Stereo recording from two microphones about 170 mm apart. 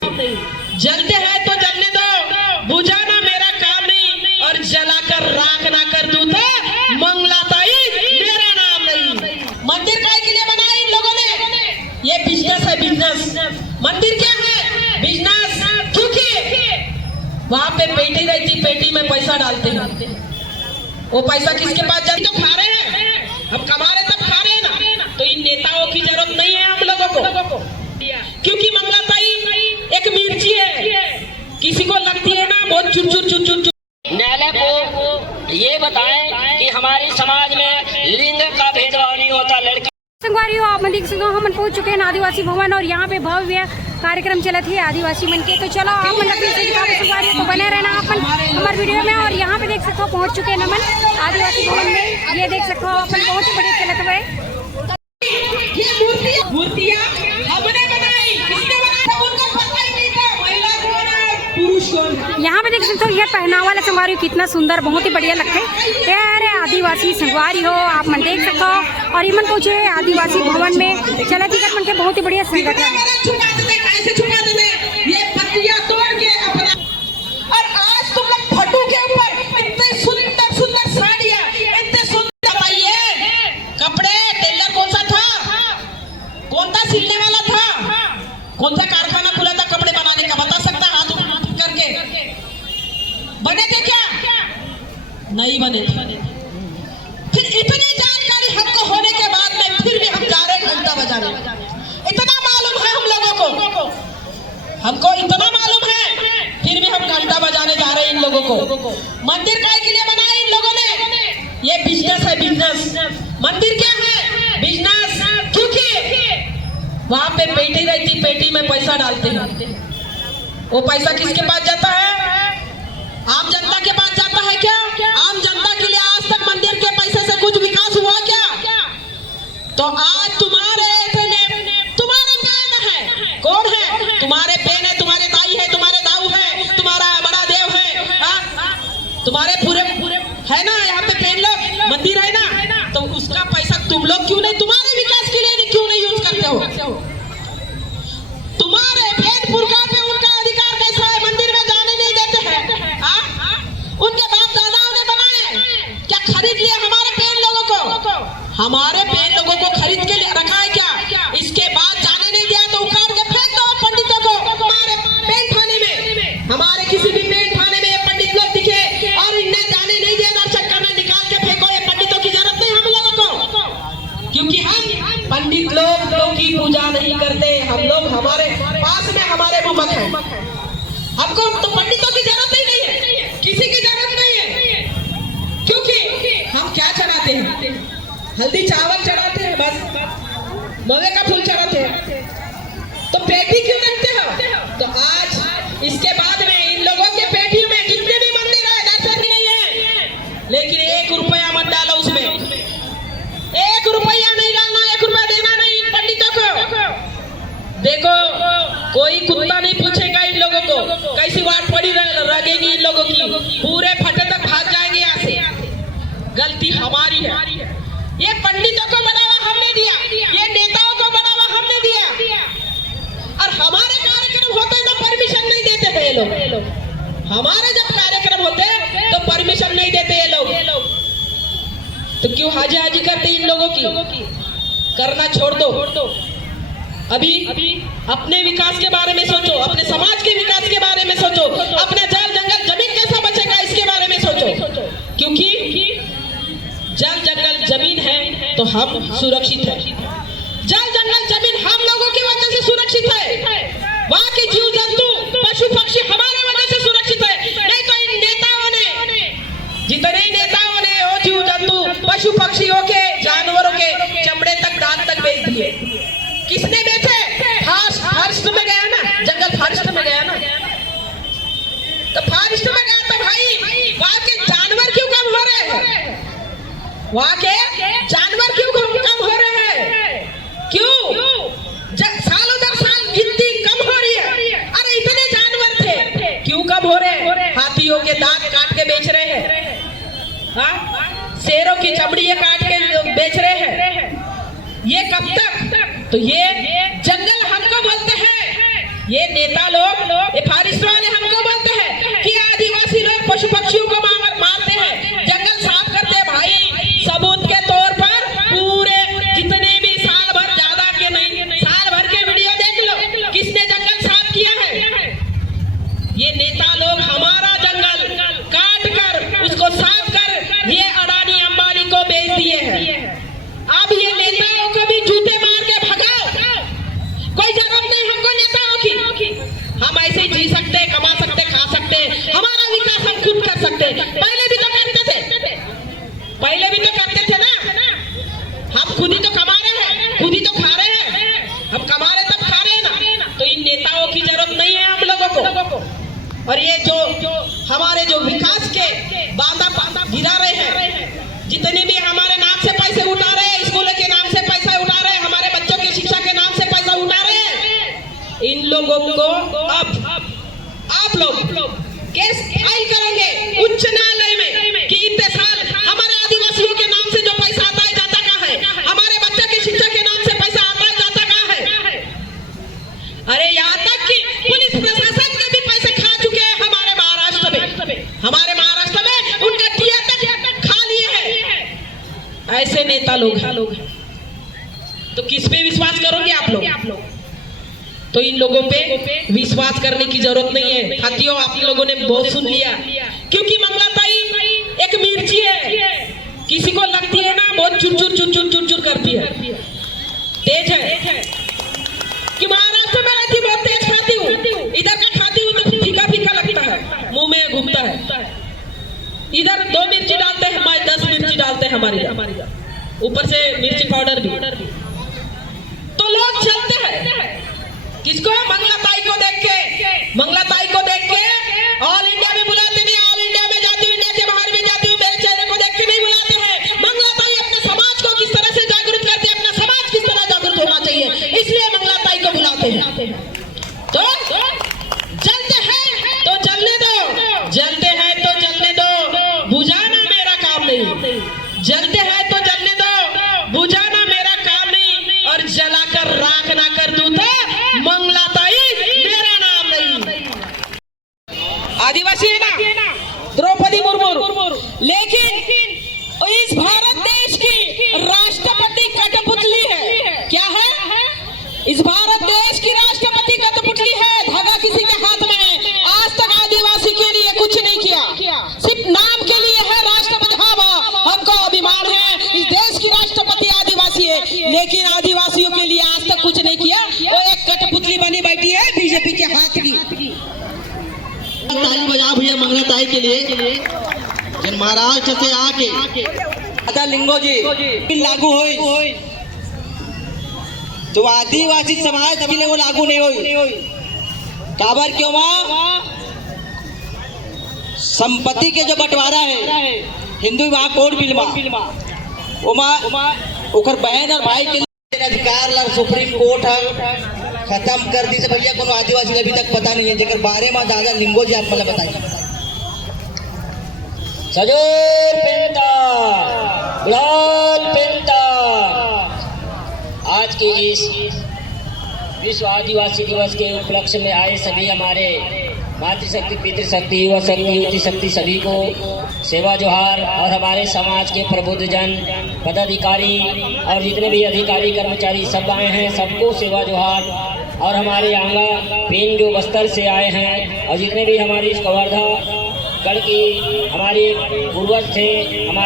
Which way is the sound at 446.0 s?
35° left (ahead or behind).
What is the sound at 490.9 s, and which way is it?
A man's voice, 45° left (ahead or behind).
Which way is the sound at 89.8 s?
35° left (ahead or behind).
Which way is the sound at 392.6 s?
30° left (ahead or behind).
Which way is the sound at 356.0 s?
30° left (ahead or behind).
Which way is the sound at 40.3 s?
5° right (ahead or behind).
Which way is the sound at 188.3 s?
60° right (ahead or behind).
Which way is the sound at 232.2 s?
25° left (ahead or behind).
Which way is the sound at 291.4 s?
30° left (ahead or behind).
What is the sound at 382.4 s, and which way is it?
A man's voice, 35° left (ahead or behind).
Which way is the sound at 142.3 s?
35° left (ahead or behind).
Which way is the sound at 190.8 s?
55° right (ahead or behind).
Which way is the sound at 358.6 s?
30° left (ahead or behind).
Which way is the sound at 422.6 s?
40° left (ahead or behind).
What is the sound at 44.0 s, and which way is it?
Speech, centre (ahead or behind).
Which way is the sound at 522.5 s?
20° left (ahead or behind).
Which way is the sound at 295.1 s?
30° left (ahead or behind).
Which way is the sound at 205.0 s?
Centre (ahead or behind).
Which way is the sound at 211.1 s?
35° left (ahead or behind).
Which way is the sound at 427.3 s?
35° left (ahead or behind).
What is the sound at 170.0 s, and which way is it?
Music, 55° right (ahead or behind).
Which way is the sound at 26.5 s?
35° left (ahead or behind).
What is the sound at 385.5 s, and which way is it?
Speech, 35° left (ahead or behind).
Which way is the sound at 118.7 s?
25° left (ahead or behind).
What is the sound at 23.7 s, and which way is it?
Music, 35° left (ahead or behind).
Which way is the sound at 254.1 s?
30° left (ahead or behind).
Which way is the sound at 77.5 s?
20° left (ahead or behind).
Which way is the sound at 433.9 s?
30° left (ahead or behind).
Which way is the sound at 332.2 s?
35° left (ahead or behind).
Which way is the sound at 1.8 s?
35° left (ahead or behind).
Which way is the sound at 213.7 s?
35° left (ahead or behind).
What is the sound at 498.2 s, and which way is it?
A man's voice, 35° left (ahead or behind).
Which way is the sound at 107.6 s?
30° left (ahead or behind).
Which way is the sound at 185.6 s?
70° right (ahead or behind).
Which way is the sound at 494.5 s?
35° left (ahead or behind).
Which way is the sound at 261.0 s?
25° left (ahead or behind).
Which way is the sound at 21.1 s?
25° left (ahead or behind).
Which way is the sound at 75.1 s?
85° right.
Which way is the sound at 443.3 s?
35° left (ahead or behind).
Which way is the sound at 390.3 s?
35° left (ahead or behind).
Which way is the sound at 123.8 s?
30° left (ahead or behind).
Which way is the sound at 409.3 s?
35° left (ahead or behind).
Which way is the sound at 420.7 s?
25° left (ahead or behind).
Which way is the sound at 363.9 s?
35° left (ahead or behind).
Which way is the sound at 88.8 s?
35° right (ahead or behind).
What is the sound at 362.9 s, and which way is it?
A woman's voice, 30° left (ahead or behind).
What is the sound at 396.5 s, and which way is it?
A man's voice, 35° left (ahead or behind).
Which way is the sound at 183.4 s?
70° right (ahead or behind).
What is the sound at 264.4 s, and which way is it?
Music, 30° left (ahead or behind).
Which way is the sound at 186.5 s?
70° right (ahead or behind).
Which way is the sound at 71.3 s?
20° right (ahead or behind).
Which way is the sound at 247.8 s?
30° left (ahead or behind).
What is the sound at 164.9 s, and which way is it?
Music, 65° right (ahead or behind).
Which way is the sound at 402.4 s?
35° left (ahead or behind).